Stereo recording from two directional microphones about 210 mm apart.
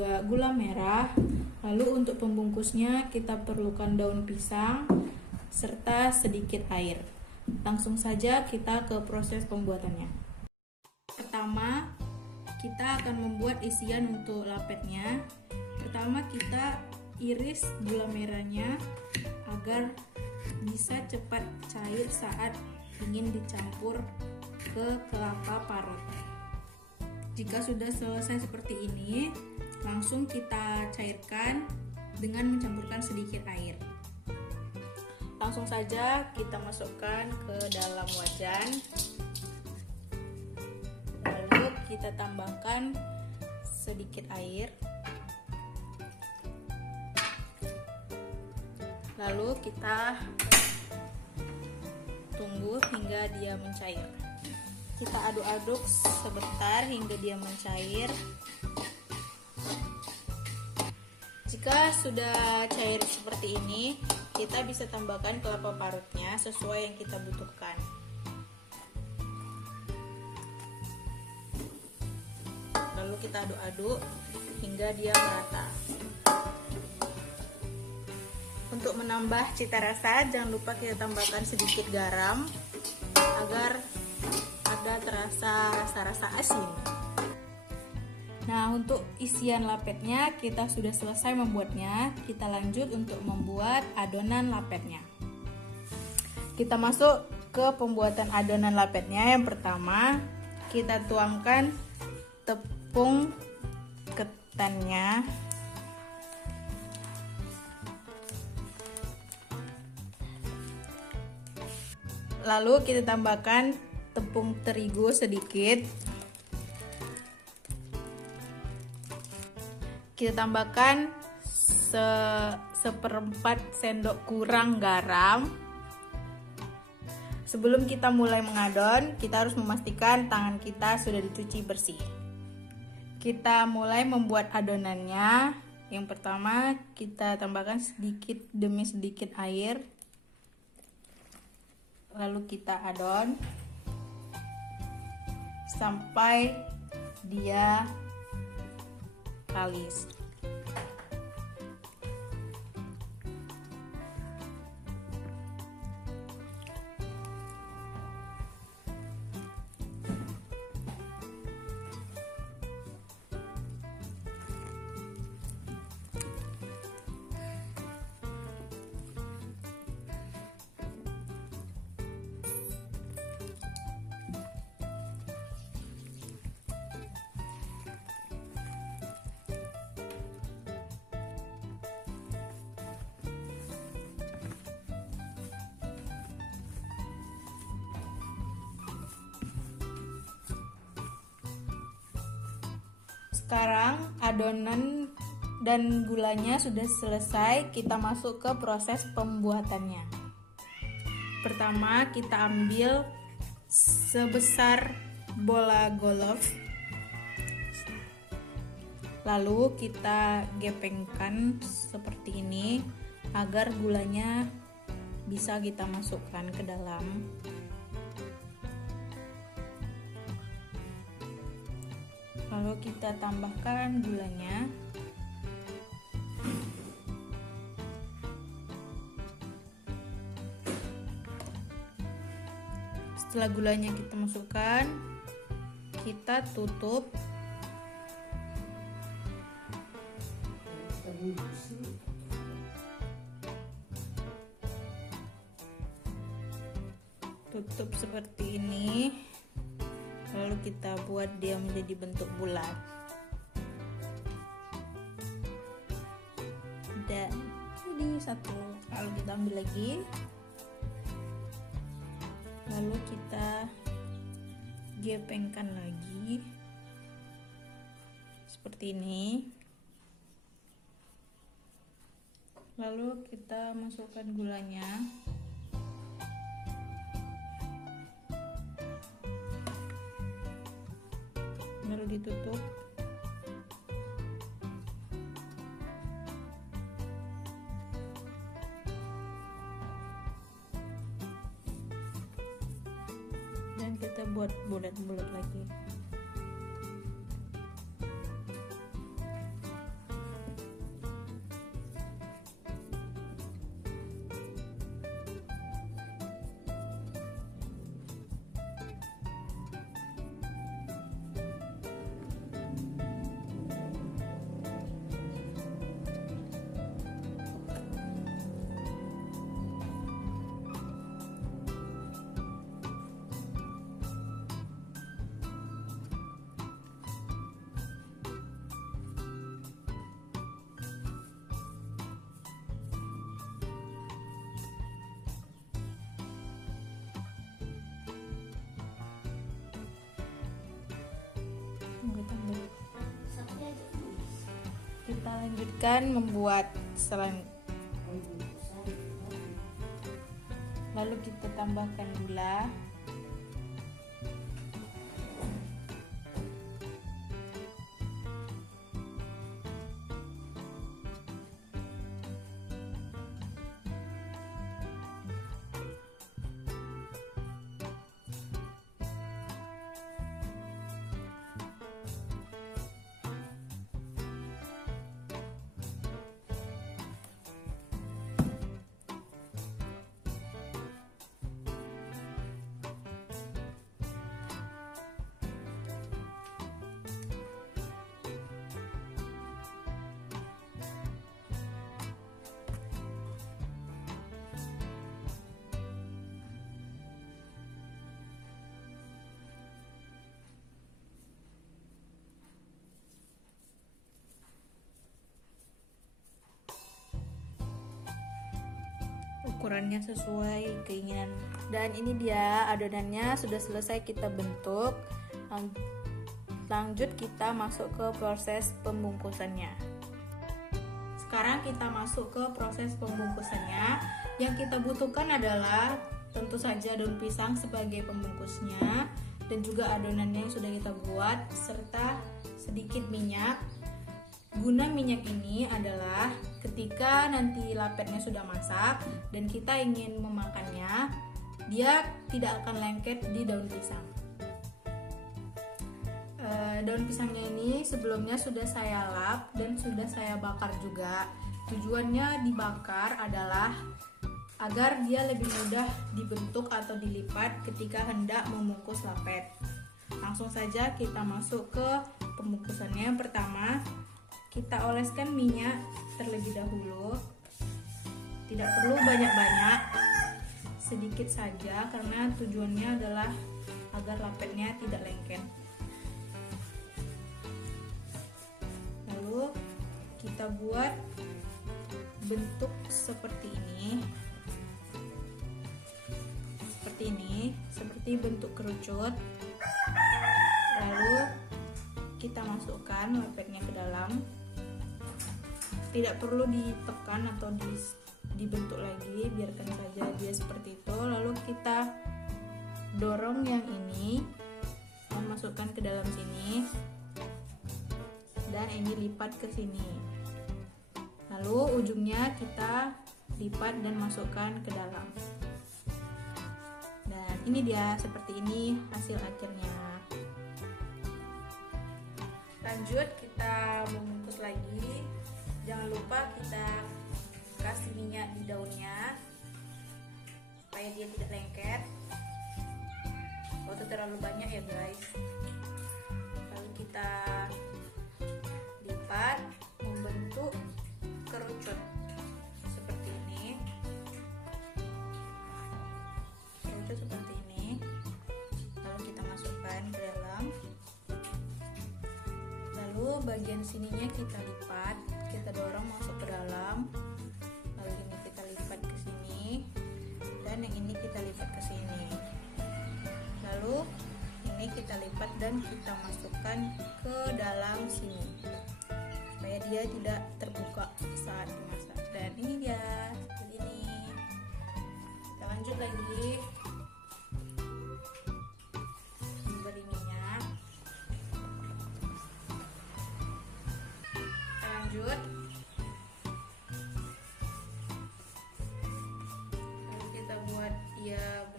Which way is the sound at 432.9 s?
30° left (ahead or behind).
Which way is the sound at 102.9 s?
Centre (ahead or behind).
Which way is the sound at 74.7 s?
20° left (ahead or behind).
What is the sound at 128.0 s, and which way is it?
A woman's voice, 10° left (ahead or behind).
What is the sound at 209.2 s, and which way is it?
Music, 30° left (ahead or behind).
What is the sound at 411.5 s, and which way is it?
A woman's voice, 10° right (ahead or behind).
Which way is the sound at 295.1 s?
Centre (ahead or behind).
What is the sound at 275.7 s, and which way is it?
Music, centre (ahead or behind).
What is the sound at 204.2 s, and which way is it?
Music, 50° left (ahead or behind).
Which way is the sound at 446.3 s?
30° left (ahead or behind).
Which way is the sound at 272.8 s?
40° left (ahead or behind).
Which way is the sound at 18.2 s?
45° left (ahead or behind).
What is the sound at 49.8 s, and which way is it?
Speech, 5° left (ahead or behind).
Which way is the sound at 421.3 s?
30° left (ahead or behind).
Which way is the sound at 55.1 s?
20° left (ahead or behind).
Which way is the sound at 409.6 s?
45° left (ahead or behind).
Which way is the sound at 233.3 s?
35° left (ahead or behind).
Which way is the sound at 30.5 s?
45° left (ahead or behind).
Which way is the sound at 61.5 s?
20° left (ahead or behind).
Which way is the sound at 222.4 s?
30° left (ahead or behind).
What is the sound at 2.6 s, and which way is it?
A woman's voice, 25° left (ahead or behind).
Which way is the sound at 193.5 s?
30° left (ahead or behind).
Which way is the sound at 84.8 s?
20° left (ahead or behind).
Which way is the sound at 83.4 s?
20° left (ahead or behind).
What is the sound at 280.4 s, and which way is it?
Music, centre (ahead or behind).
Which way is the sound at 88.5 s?
25° left (ahead or behind).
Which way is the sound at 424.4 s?
30° left (ahead or behind).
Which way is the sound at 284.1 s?
Centre (ahead or behind).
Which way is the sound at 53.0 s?
25° left (ahead or behind).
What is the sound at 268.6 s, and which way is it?
Speech, 30° left (ahead or behind).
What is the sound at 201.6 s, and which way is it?
A woman's voice, 55° left (ahead or behind).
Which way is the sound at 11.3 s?
45° left (ahead or behind).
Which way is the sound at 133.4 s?
25° left (ahead or behind).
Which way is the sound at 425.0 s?
30° left (ahead or behind).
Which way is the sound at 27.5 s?
45° left (ahead or behind).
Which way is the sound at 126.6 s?
Centre (ahead or behind).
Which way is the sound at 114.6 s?
30° left (ahead or behind).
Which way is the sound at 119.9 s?
Centre (ahead or behind).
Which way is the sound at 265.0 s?
30° left (ahead or behind).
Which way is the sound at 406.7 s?
Centre (ahead or behind).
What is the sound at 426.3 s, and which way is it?
Speech, 30° left (ahead or behind).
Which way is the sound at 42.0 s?
25° left (ahead or behind).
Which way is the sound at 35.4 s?
25° left (ahead or behind).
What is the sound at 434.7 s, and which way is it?
Speech, 30° left (ahead or behind).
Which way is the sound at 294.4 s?
30° left (ahead or behind).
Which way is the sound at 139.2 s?
35° left (ahead or behind).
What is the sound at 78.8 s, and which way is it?
A woman's voice, 20° left (ahead or behind).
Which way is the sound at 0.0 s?
25° left (ahead or behind).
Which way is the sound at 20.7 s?
45° left (ahead or behind).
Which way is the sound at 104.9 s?
20° left (ahead or behind).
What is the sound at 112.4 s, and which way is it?
Speech, 20° left (ahead or behind).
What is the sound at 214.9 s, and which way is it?
Music, centre (ahead or behind).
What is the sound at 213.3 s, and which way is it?
Speech, 30° left (ahead or behind).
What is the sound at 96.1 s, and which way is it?
Speech, 20° left (ahead or behind).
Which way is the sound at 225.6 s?
Centre (ahead or behind).